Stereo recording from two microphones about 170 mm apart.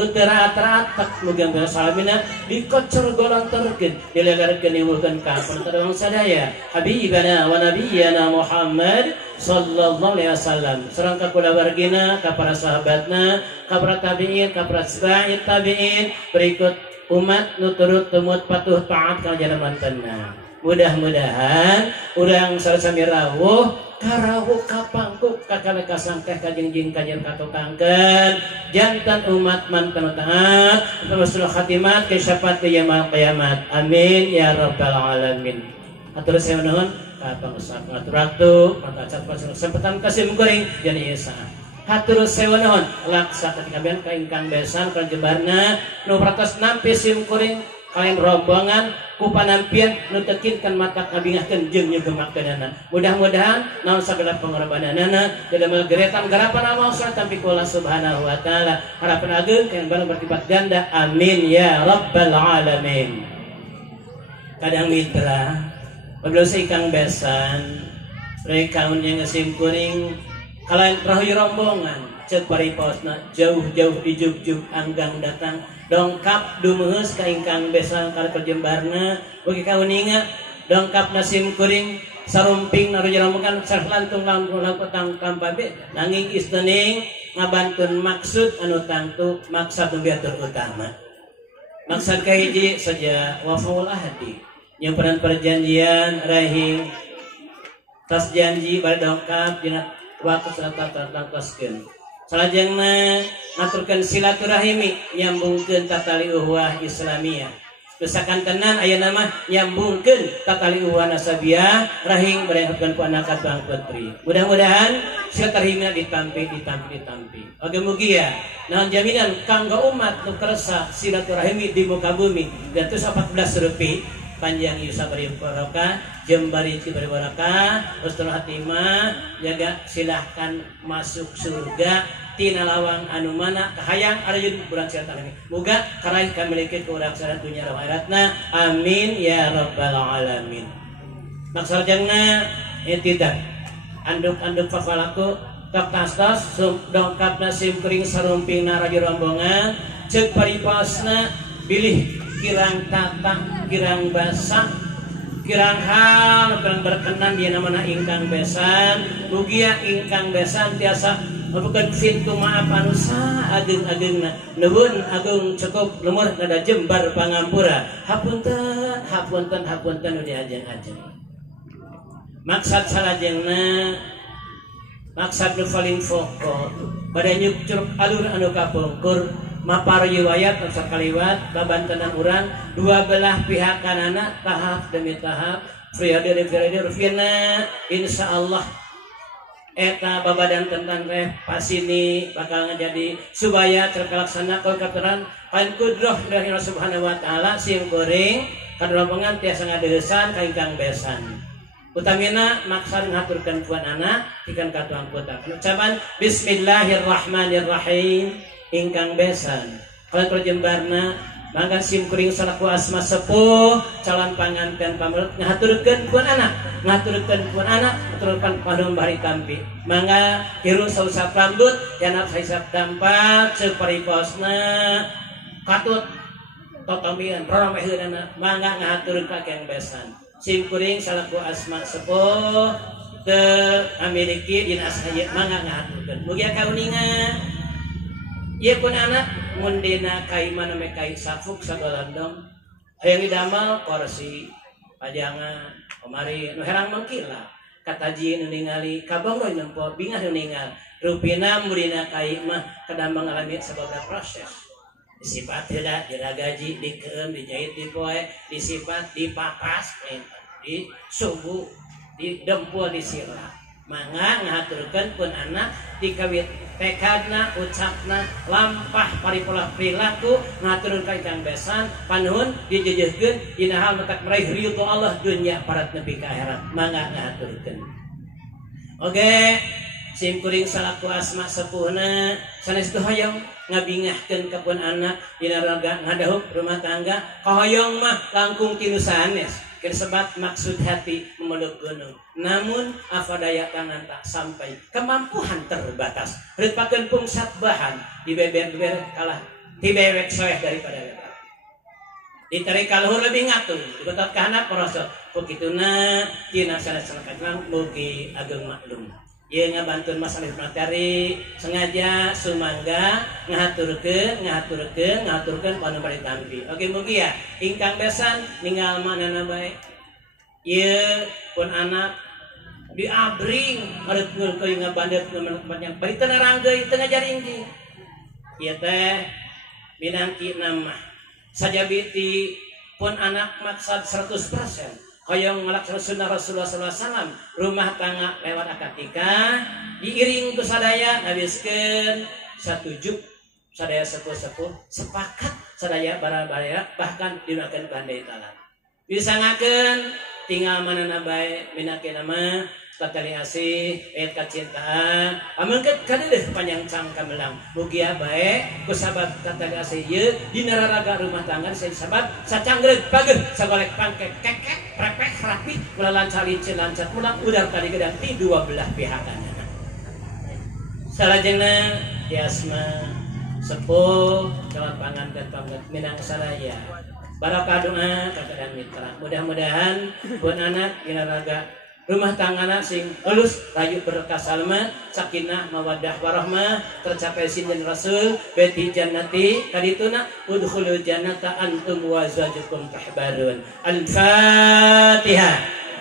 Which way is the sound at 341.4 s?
40° right (ahead or behind).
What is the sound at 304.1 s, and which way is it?
A man's voice, 40° right (ahead or behind).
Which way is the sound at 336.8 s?
45° right (ahead or behind).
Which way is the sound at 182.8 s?
45° right (ahead or behind).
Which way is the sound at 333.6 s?
45° right (ahead or behind).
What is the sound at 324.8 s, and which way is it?
Speech, 45° right (ahead or behind).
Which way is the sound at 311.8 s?
45° right (ahead or behind).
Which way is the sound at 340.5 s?
45° right (ahead or behind).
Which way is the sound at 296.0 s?
45° right (ahead or behind).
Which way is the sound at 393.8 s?
45° right (ahead or behind).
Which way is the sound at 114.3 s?
45° right (ahead or behind).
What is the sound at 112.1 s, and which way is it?
A man's voice, 10° right (ahead or behind).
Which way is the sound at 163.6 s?
45° right (ahead or behind).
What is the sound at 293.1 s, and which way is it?
Speech, 45° right (ahead or behind).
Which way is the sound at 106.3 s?
45° right (ahead or behind).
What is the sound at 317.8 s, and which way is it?
Speech, 45° right (ahead or behind).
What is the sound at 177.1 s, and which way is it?
Music, 40° right (ahead or behind).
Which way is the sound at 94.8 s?
45° right (ahead or behind).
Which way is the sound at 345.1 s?
45° right (ahead or behind).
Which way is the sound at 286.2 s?
40° right (ahead or behind).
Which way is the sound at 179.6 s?
45° right (ahead or behind).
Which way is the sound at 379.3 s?
45° right (ahead or behind).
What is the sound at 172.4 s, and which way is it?
A man's voice, 45° right (ahead or behind).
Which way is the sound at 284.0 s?
45° right (ahead or behind).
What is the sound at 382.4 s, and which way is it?
Male singing, 45° right (ahead or behind).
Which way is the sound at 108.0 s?
45° right (ahead or behind).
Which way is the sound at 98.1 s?
45° right (ahead or behind).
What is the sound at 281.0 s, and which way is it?
Speech, 50° right (ahead or behind).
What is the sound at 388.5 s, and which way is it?
Male singing, 45° right (ahead or behind).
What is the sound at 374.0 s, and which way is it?
Male singing, 45° right (ahead or behind).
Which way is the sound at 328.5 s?
45° right (ahead or behind).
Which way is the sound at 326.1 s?
40° right (ahead or behind).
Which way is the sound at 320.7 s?
45° right (ahead or behind).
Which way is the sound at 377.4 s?
45° right (ahead or behind).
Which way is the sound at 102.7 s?
45° right (ahead or behind).